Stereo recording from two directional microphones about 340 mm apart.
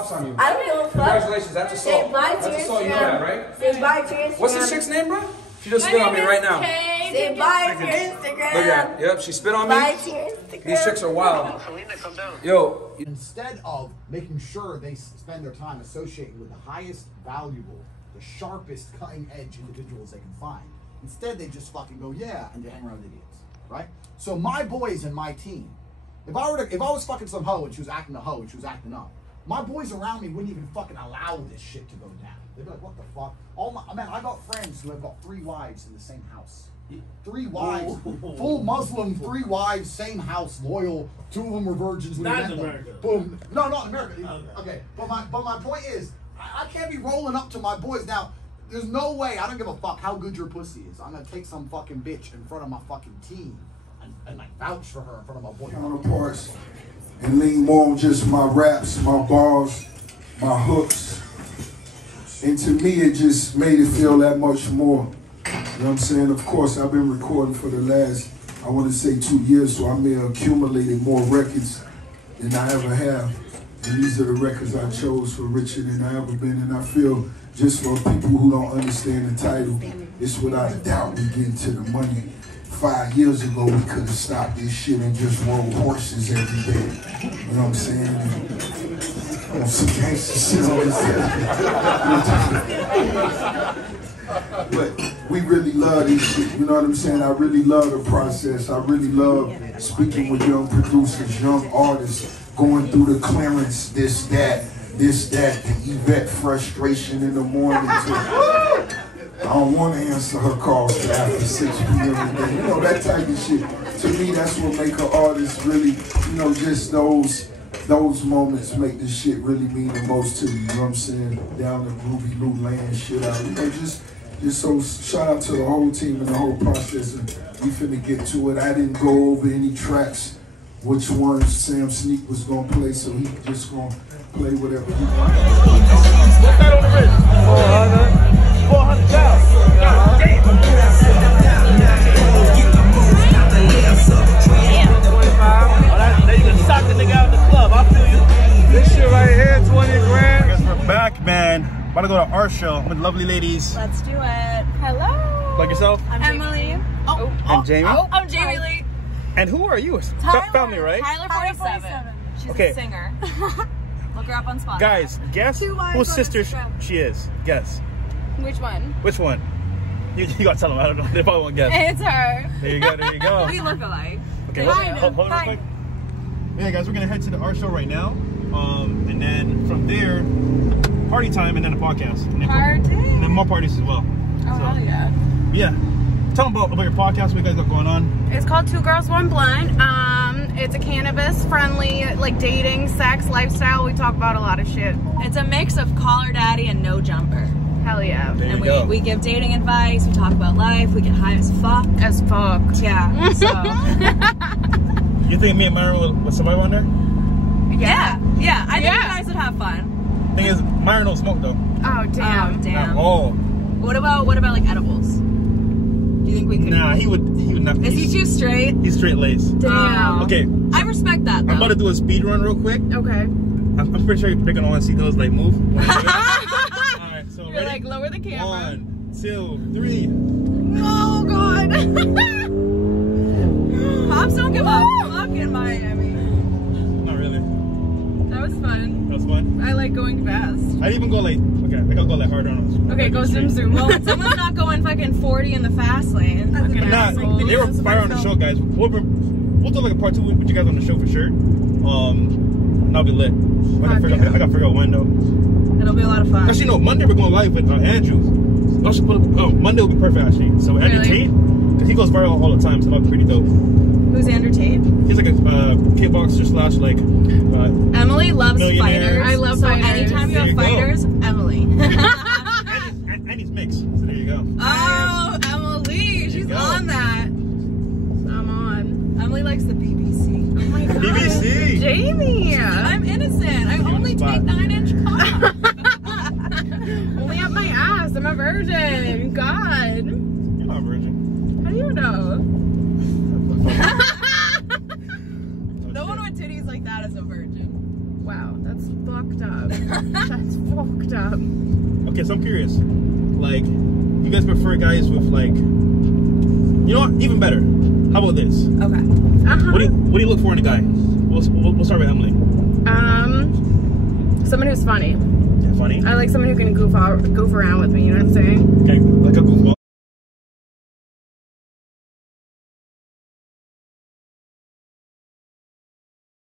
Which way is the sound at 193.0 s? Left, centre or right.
Centre.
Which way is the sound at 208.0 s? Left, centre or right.
Centre.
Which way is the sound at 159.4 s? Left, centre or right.
Right.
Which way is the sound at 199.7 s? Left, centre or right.
Centre.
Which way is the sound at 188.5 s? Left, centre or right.
Centre.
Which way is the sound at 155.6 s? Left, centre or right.
Right.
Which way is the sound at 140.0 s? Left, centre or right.
Centre.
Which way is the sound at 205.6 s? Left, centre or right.
Centre.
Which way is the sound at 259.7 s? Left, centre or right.
Centre.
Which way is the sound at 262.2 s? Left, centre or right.
Centre.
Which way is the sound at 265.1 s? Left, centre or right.
Centre.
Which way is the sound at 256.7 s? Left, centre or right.
Centre.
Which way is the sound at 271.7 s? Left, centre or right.
Centre.